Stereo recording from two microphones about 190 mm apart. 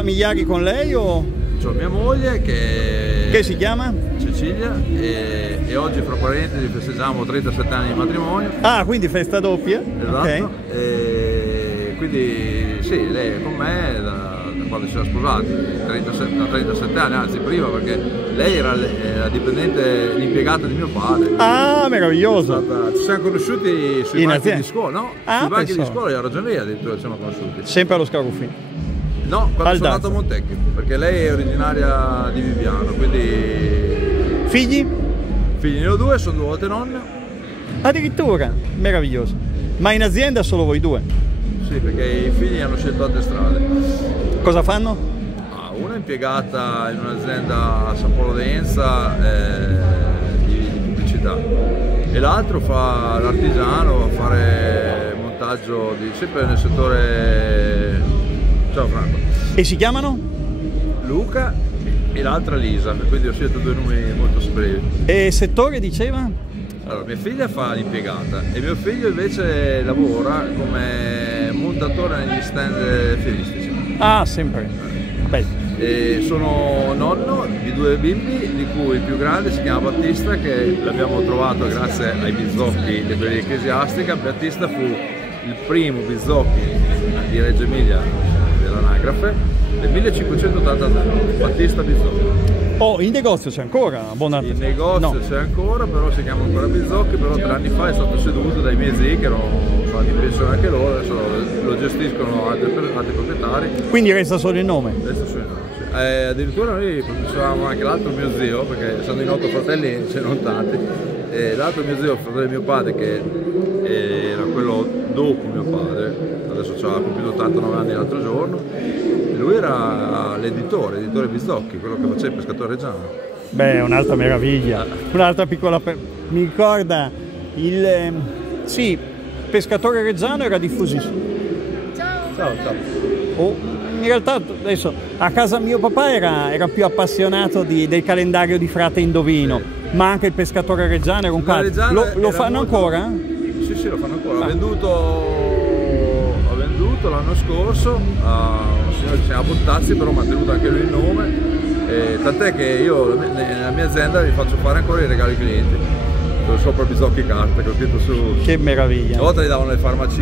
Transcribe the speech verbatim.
Miyagi con lei o? C'ho mia moglie che... Che si chiama? Cecilia e, e oggi fra parentesi festeggiamo trentasette anni di matrimonio. Ah, quindi festa doppia? Esatto. Okay. E quindi sì, lei è con me da, da quando ci siamo sposati, trentasette, da trentasette anni, anzi prima, perché lei era la dipendente, l'impiegata di mio padre. Ah, meraviglioso! Stata, ci siamo conosciuti sui in banchi azienda. di scuola, no? Ah, sui banchi pensavo. di scuola, ha ragione lei, addirittura ci siamo conosciuti. Sempre allo Scaruffi? No, quando sono andato a Montecchio, perché lei è originaria di Viviano, quindi... Figli? Figli ne ho due, sono due volte nonna. Addirittura, meraviglioso. Ma in azienda solo voi due? Sì, perché i figli hanno scelto altre strade. Cosa fanno? Ah, una è impiegata in un'azienda a San Polo d'Enza eh, di, di pubblicità e l'altro fa l'artigiano, a fare montaggio di, sempre nel settore... Ciao Franco. E si chiamano? Luca e l'altra Lisa, quindi ho scelto due nomi molto brevi. E settore diceva? Allora, mia figlia fa l'impiegata e mio figlio invece lavora come montatore negli stand fieristici. Ah, sempre. Bello. E sono nonno di due bimbi, di cui il più grande si chiama Battista, che l'abbiamo trovato grazie ai bizzocchi di quella ecclesiastica. Battista fu il primo bizzocchi di Reggio Emilia dell'anagrafe del millecinquecentottantatré, Battista Bizzocchi. Oh, il negozio c'è ancora? Buona... Il negozio no. c'è ancora, però si chiama ancora Bizzocchi, però tre anni fa è stato ceduto dai miei zii che erano stati in pensione anche loro, adesso lo gestiscono altri, altri proprietari. Quindi resta solo il nome? Resta solo il nome, sì. Eh, addirittura noi professavamo anche l'altro mio zio, perché essendo in otto fratelli ce ne sono tanti, eh, l'altro mio zio, il fratello di mio padre, che era quello dopo mio padre, adesso ci ha compiuto ottantanove anni l'altro giorno, e lui era l'editore, l'editore Bizzocchi, quello che faceva il pescatore reggiano. Beh, è un'altra meraviglia, un'altra piccola... mi ricorda il... Eh, sì, pescatore reggiano era diffusissimo. Ciao! Ciao, ciao. Oh, in realtà adesso a casa mio papà era, era più appassionato di, del calendario di Frate Indovino, sì. Ma anche il pescatore reggiano era un caso. Lo, lo fanno molto... ancora? Sì, sì, lo fanno ancora. Ah. Ho venduto, ho venduto l'anno scorso a un signore che si chiama Bottazzi, però ho mantenuto anche lui il nome. Eh, tant'è che io nella mia azienda vi faccio fare ancora i regali ai clienti. Sopra Bizzocchi carta che ho scritto su. Che meraviglia! Una volta gli davano le farmacie.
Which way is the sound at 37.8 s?
10° right (ahead or behind).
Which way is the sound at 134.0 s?
Centre (ahead or behind).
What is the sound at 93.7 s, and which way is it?
Speech, 5° right (ahead or behind).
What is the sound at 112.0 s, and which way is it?
Speech, 5° left (ahead or behind).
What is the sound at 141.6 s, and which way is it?
Speech, 5° left (ahead or behind).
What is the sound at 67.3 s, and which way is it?
Speech, centre (ahead or behind).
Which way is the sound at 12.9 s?
5° left (ahead or behind).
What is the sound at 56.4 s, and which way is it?
Speech, 5° left (ahead or behind).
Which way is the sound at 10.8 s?
15° left (ahead or behind).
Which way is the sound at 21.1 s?
5° right (ahead or behind).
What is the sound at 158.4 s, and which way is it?
Speech, centre (ahead or behind).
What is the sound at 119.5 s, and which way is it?
Speech, centre (ahead or behind).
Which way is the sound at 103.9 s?
5° right (ahead or behind).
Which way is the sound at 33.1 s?
Centre (ahead or behind).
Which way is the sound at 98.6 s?
10° left (ahead or behind).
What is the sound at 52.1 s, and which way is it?
Speech, 5° left (ahead or behind).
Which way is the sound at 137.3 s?
15° right (ahead or behind).